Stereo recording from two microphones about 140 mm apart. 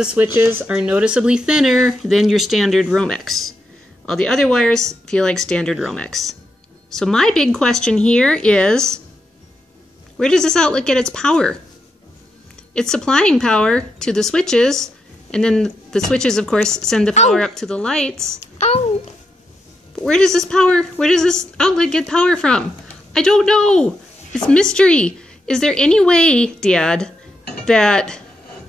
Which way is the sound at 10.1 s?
5° left (ahead or behind).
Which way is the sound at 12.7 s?
5° left (ahead or behind).